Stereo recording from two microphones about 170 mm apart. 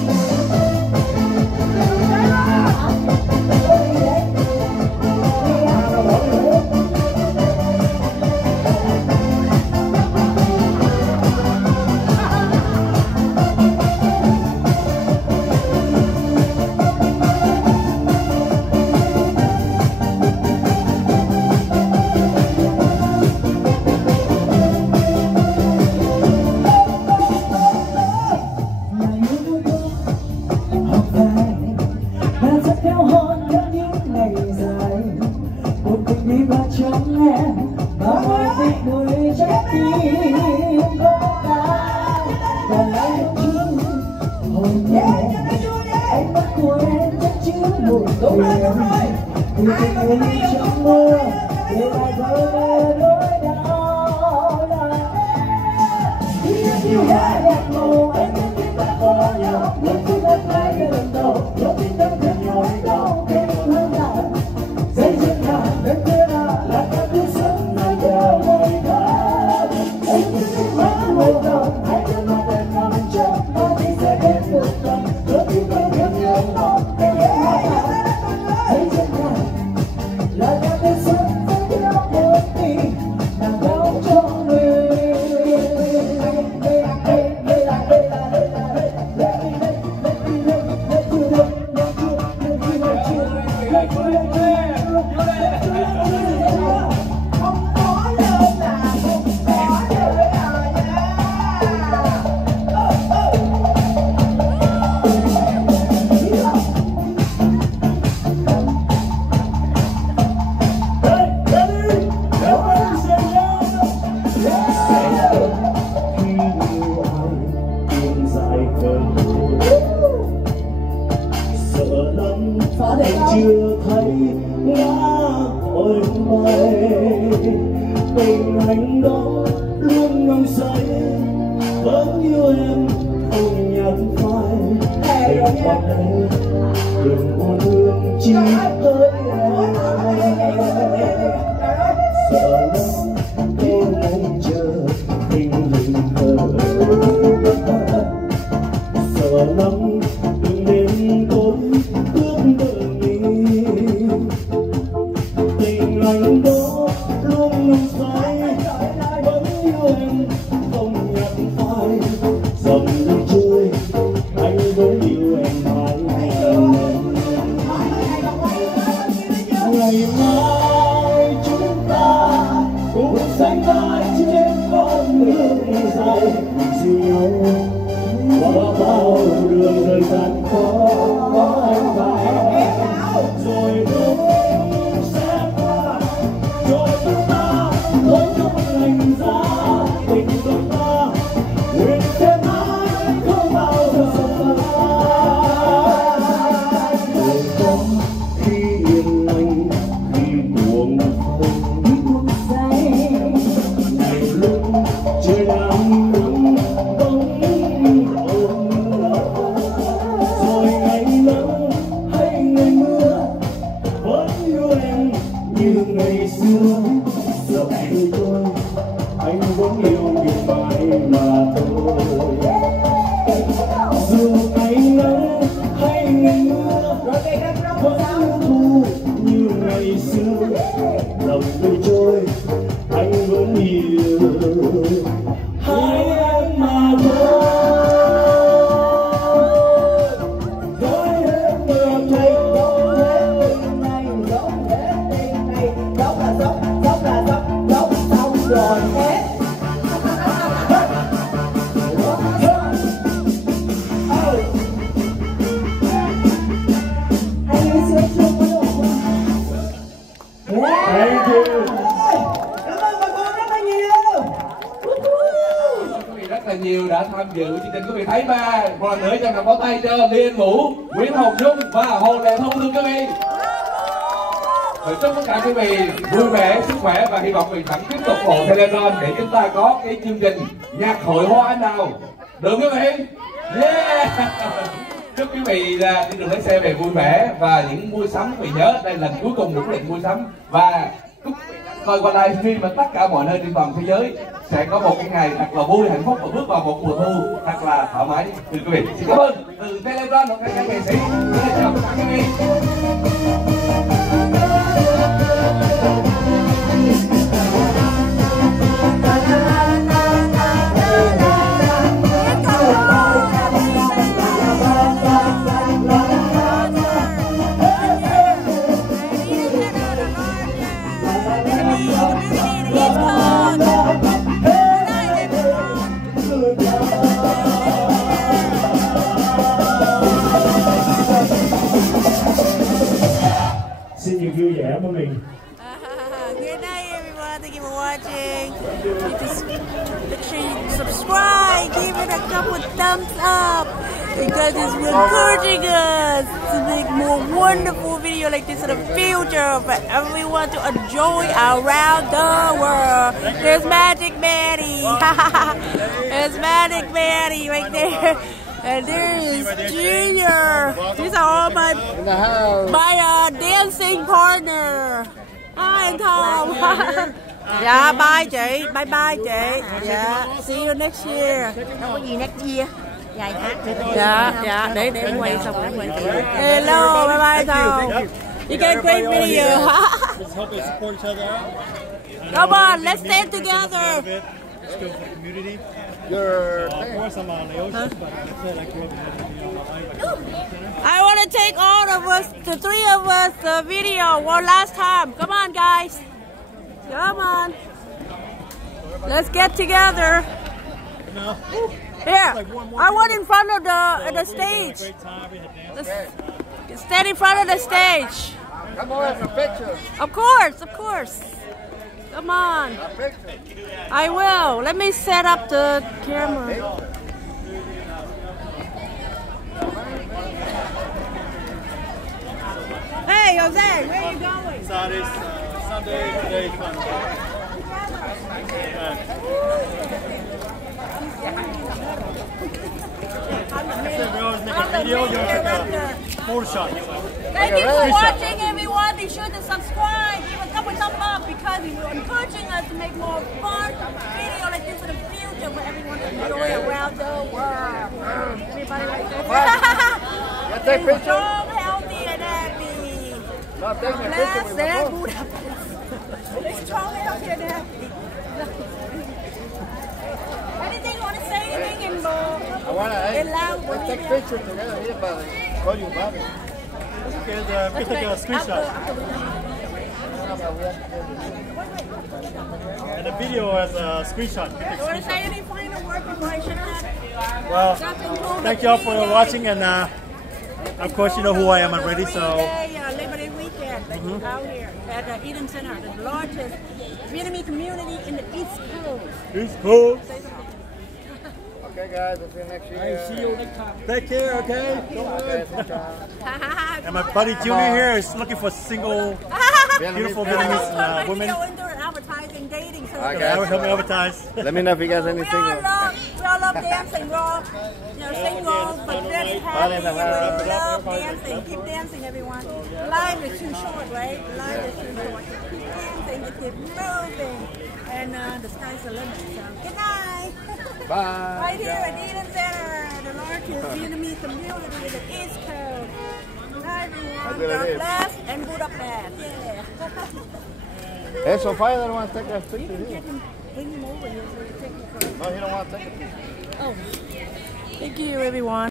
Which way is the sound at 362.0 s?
30° left (ahead or behind).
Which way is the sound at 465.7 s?
5° left (ahead or behind).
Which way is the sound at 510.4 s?
15° right (ahead or behind).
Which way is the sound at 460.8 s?
10° right (ahead or behind).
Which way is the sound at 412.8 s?
15° left (ahead or behind).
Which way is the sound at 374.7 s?
10° right (ahead or behind).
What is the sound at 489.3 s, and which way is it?
A man's voice, 15° right (ahead or behind).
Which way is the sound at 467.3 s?
10° right (ahead or behind).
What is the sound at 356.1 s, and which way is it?
Speech, centre (ahead or behind).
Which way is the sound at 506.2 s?
15° right (ahead or behind).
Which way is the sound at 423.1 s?
55° right (ahead or behind).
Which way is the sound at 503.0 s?
10° left (ahead or behind).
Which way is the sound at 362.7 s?
25° right (ahead or behind).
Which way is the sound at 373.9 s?
15° right (ahead or behind).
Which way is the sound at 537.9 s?
20° right (ahead or behind).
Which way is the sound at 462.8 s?
5° left (ahead or behind).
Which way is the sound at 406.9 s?
Centre (ahead or behind).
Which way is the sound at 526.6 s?
15° right (ahead or behind).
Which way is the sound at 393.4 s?
Centre (ahead or behind).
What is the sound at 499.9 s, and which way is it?
A man's voice, 15° right (ahead or behind).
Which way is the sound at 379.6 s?
25° right (ahead or behind).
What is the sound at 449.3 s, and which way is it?
Chatter, centre (ahead or behind).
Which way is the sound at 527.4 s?
10° left (ahead or behind).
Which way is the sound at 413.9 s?
10° right (ahead or behind).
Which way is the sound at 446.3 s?
5° left (ahead or behind).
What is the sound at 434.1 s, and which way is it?
Speech, 10° right (ahead or behind).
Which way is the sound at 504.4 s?
10° left (ahead or behind).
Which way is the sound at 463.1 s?
5° right (ahead or behind).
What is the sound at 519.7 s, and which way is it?
A child's voice, 20° right (ahead or behind).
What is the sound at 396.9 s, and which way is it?
A woman's voice, 15° left (ahead or behind).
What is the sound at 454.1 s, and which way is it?
Speech, 5° right (ahead or behind).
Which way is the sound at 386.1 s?
20° left (ahead or behind).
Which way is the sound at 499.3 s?
Centre (ahead or behind).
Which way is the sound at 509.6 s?
10° left (ahead or behind).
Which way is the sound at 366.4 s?
10° right (ahead or behind).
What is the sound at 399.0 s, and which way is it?
Speech, 15° left (ahead or behind).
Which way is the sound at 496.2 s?
Centre (ahead or behind).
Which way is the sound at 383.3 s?
25° right (ahead or behind).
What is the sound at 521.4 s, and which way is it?
Speech, 15° right (ahead or behind).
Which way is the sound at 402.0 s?
15° left (ahead or behind).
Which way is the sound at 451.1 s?
5° right (ahead or behind).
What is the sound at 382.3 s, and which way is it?
A man's voice, 15° right (ahead or behind).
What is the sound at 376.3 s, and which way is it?
A man's voice, 20° right (ahead or behind).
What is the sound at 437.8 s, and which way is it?
Chatter, 5° right (ahead or behind).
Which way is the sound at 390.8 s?
45° right (ahead or behind).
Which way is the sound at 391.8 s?
20° right (ahead or behind).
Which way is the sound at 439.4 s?
5° right (ahead or behind).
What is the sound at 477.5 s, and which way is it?
A man's voice, 15° right (ahead or behind).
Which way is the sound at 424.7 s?
5° right (ahead or behind).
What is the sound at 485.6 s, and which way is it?
Speech, centre (ahead or behind).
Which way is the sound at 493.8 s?
20° right (ahead or behind).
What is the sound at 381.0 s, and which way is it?
Speech, 30° right (ahead or behind).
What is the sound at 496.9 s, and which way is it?
A man's voice, 15° right (ahead or behind).